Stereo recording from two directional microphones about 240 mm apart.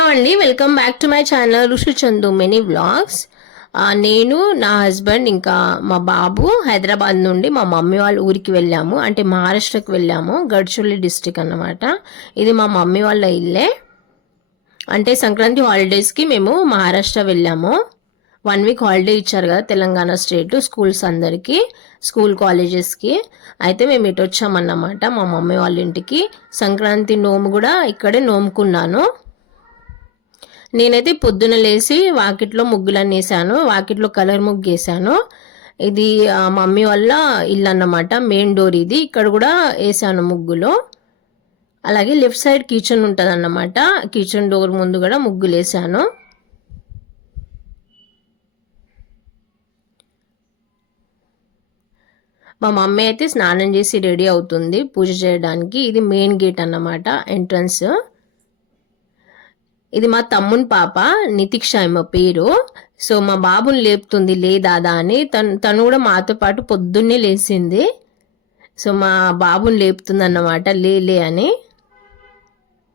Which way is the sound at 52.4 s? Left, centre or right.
Left.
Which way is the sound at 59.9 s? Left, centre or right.
Left.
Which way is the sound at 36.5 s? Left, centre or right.
Left.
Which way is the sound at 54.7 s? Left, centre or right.
Left.